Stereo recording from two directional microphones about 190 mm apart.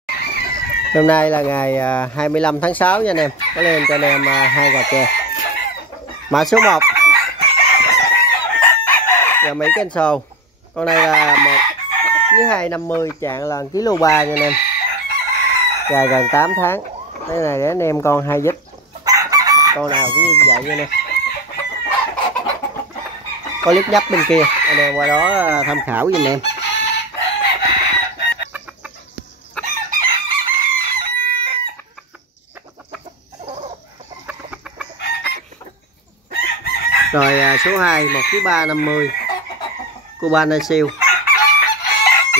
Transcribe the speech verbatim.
Hôm nay là ngày hai mươi lăm tháng sáu nha anh em. Có lên cho anh em hai gà tre. Mã số một gà Mỹ Kênh Sồ. Con này là một với hai năm mươi, chạng là ký lô ba nha anh em. Gà gần tám tháng. Đây này để anh em con hai dít. Con nào cũng như vậy nha anh em. Có clip nhấp bên kia, anh em qua đó tham khảo giùm em. Rồi số hai một ký ba năm mươi, Cuban siêu.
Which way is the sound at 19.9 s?
25° right (ahead or behind).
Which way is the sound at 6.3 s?
Centre (ahead or behind).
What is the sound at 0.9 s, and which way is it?
Speech, 5° left (ahead or behind).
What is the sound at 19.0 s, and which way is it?
Chicken, 20° right (ahead or behind).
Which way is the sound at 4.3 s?
5° left (ahead or behind).